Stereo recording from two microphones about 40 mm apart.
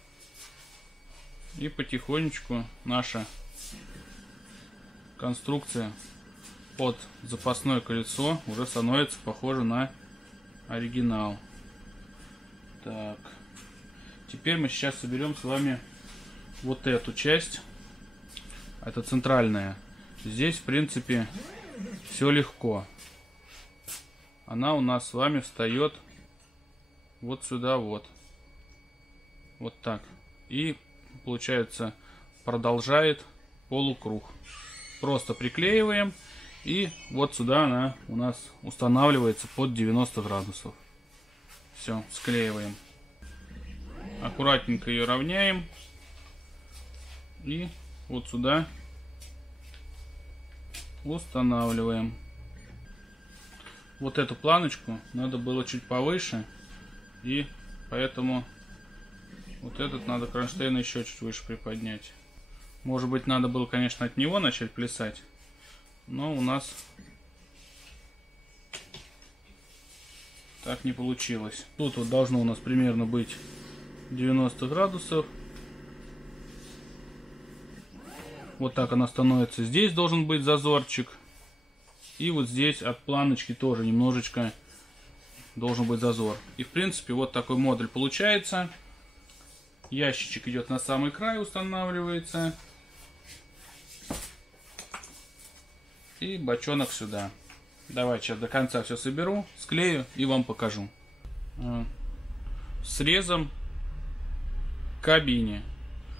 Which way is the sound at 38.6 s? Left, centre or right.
Left.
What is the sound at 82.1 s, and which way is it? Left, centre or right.
Speech, left.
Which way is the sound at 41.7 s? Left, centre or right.
Centre.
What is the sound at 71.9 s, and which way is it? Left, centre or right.
Speech, centre.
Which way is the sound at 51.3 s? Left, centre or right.
Left.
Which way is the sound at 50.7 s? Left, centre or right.
Centre.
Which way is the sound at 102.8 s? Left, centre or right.
Centre.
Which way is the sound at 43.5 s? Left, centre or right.
Centre.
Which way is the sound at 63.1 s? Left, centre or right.
Left.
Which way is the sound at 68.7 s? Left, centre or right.
Left.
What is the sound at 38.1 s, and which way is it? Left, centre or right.
Speech, centre.